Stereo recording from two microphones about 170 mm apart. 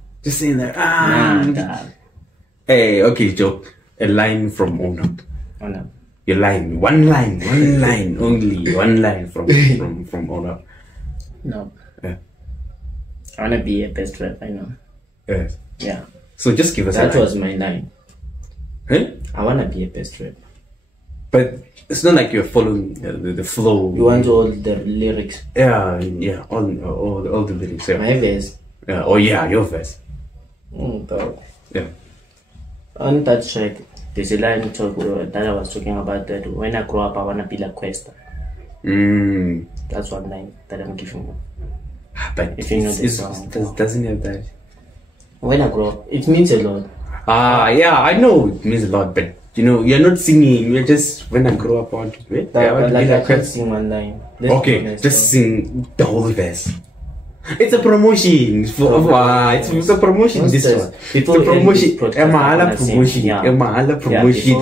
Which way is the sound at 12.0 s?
10° left (ahead or behind).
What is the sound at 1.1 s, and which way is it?
Speech, 10° right (ahead or behind).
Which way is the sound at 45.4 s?
20° right (ahead or behind).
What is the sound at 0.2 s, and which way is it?
Speech, 10° left (ahead or behind).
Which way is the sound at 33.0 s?
20° right (ahead or behind).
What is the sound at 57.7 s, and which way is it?
Speech, 5° left (ahead or behind).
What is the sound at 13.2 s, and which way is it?
Speech, 15° right (ahead or behind).